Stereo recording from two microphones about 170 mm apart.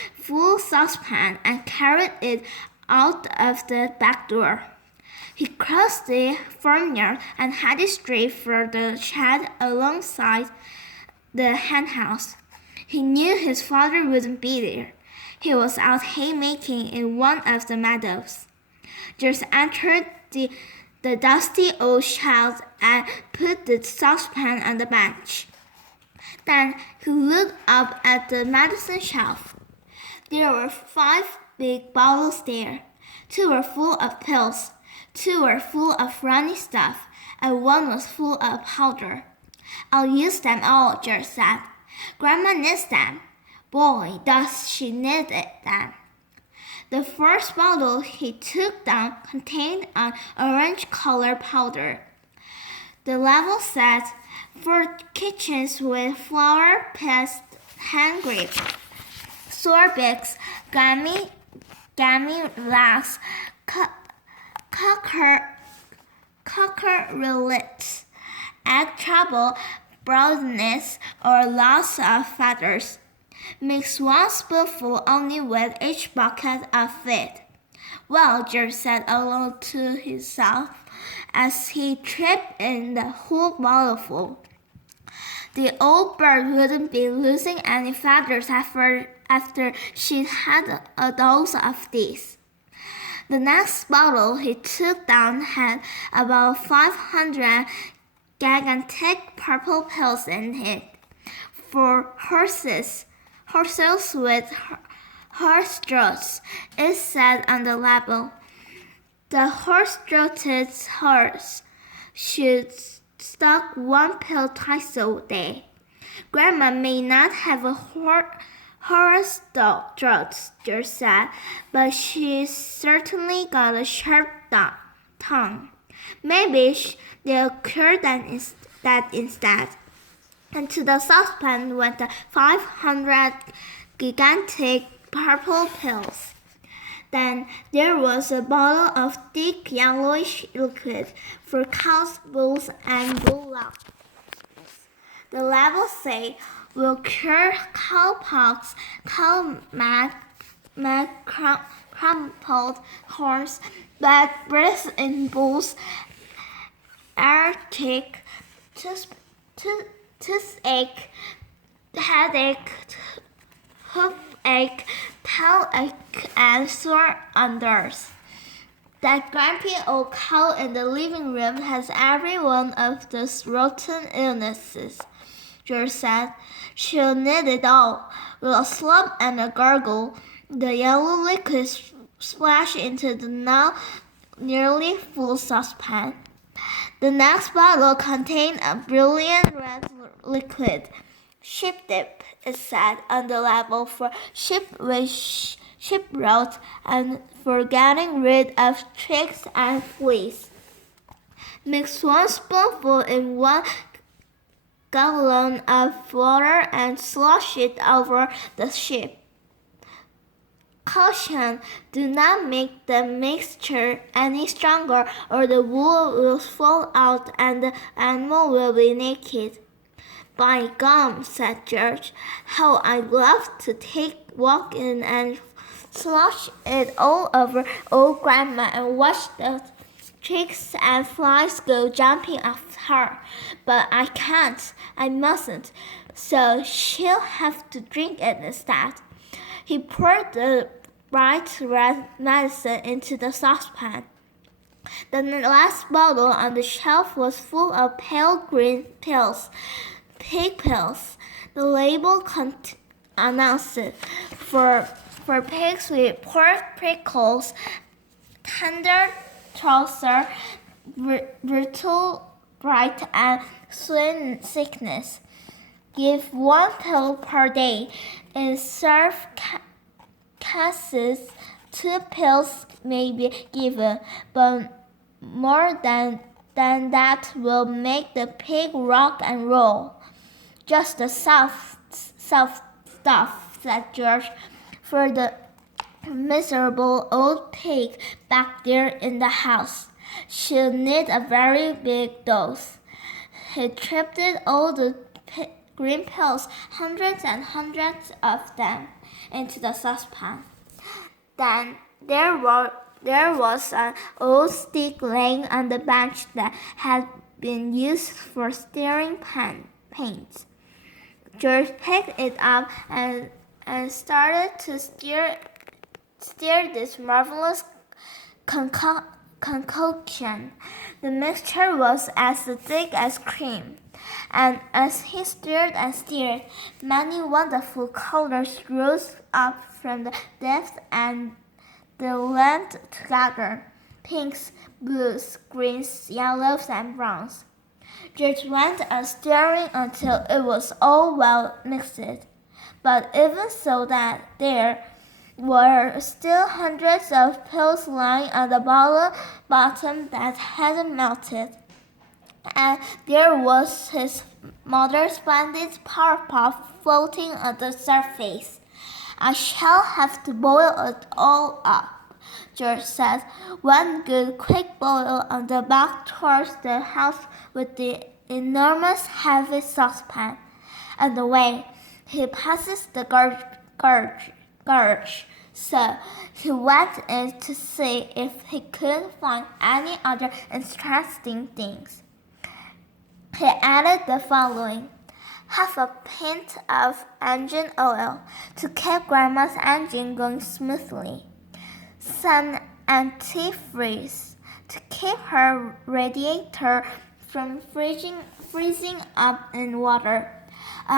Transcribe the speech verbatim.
full saucepan and carried it out of the back door. He crossed the farmyard and headed straight for the shed alongside the henhouse. He knew his father wouldn't be there. He was out haymaking in one of the meadows. Just entered the, the dusty old shed and put the saucepan on the bench. Then he looked up at the medicine shelf. There were five big bottles there. Two were full of pills, two were full of runny stuff, and one was full of powder. "I'll use them all," George said. "Grandma needs them. Boy, does she need them." The first bottle he took down contained an orange-colored powder. The label said, "For kitchens with flour, paste, hand grip, sorbets, gammy, gammy lax, cocker, cocker-relates, egg trouble, baldness, or loss of feathers. Mix one spoonful only with each bucket of it." "Well," George said aloud to himself as he tripped in the whole bottleful, "the old bird wouldn't be losing any feathers after, after she'd had a dose of these." The next bottle he took down had about five hundred gigantic purple pills in it for horses, horses with horse draughts, it said on the label. The horse-draughted horse should suck one pill twice a day. Grandma may not have a hor- horse draught, George said, but she's certainly got a sharp tongue. Maybe they'll cure that, is- that instead. And to the saucepan went the five hundred gigantic purple pills. Then there was a bottle of thick yellowish liquid for cows, bulls, and bullocks. The label said, "Will cure cowpox, cow mad, mad crum- crumpled horns, bad breath in bulls, arctic, tooth, tooth, toothache, headache, hoofache, tail-ache, and sore unders. That grumpy old cow in the living room has every one of those rotten illnesses," George said. "She'll need it all." With a slump and a gurgle, the yellow liquid splashed into the now nearly full saucepan. The next bottle contained a brilliant red liquid. "Ship dip," it said on the label, for ship with sh- ship rot and for getting rid of ticks and fleas. "Mix one spoonful in one gallon of water and slosh it over the sheep. Caution: do not make the mixture any stronger or the wool will fall out and the animal will be naked. By gum, said George, how I'd love to take a walk in and slosh it all over old Grandma and watch the chicks and flies go jumping off her. But I can't, I mustn't, so she'll have to drink it instead. He poured the bright red medicine into the saucepan. The last bottle on the shelf was full of pale green pills, pig pills. The label cont- announced it. For, for pigs with pork prickles, tender ulcer, brutal blight, and swine sickness. Give one pill per day and serve ca- cases. Two pills may be given, but more than, than that will make the pig rock and roll. Just the soft, soft stuff, said George, for the miserable old pig back there in the house. She'll need a very big dose. He tripped all the p- green pills, hundreds and hundreds of them, into the saucepan. Then there were there was an old stick laying on the bench that had been used for stirring pan, paint. George picked it up and and started to stir stir this marvelous conco- concoction. The mixture was as thick as cream, and as he stirred and stirred, many wonderful colors rose up from the depth and they blended together: pinks, blues, greens, yellows, and browns. George went on stirring until it was all well mixed. But even so, that there were still hundreds of pills lying on the bottle bottom that hadn't melted. And there was his mother's splendid power pot floating on the surface. I shall have to boil it all up, George said. One good quick boil on the back towards the house with the enormous heavy saucepan. And away he passes the gurge, gurge, gurge. So he went in to see if he could find any other interesting things. He added the following: half a pint of engine oil to keep Grandma's engine going smoothly, some antifreeze to keep her radiator from freezing, freezing up in water,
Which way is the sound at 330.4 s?
25° right (ahead or behind).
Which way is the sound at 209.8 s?
40° right (ahead or behind).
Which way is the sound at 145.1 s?
45° right (ahead or behind).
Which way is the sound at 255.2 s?
45° right (ahead or behind).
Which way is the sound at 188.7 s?
40° right (ahead or behind).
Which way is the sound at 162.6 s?
40° right (ahead or behind).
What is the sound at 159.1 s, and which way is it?
A woman's voice, 30° right (ahead or behind).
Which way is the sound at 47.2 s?
50° right (ahead or behind).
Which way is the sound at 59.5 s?
55° right (ahead or behind).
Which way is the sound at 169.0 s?
35° right (ahead or behind).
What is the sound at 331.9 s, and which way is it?
A woman's voice, 10° right (ahead or behind).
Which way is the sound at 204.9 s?
40° right (ahead or behind).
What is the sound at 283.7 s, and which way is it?
A woman's voice, 35° right (ahead or behind).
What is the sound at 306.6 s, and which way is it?
A woman's voice, 15° right (ahead or behind).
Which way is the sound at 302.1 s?
15° right (ahead or behind).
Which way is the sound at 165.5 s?
35° right (ahead or behind).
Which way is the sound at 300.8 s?
20° right (ahead or behind).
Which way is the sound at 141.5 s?
45° right (ahead or behind).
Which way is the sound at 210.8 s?
40° right (ahead or behind).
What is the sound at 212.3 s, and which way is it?
A woman's voice, 40° right (ahead or behind).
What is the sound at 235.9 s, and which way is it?
A woman's voice, 35° right (ahead or behind).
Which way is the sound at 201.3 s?
45° right (ahead or behind).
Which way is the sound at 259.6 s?
30° right (ahead or behind).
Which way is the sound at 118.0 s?
50° right (ahead or behind).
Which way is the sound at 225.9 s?
35° right (ahead or behind).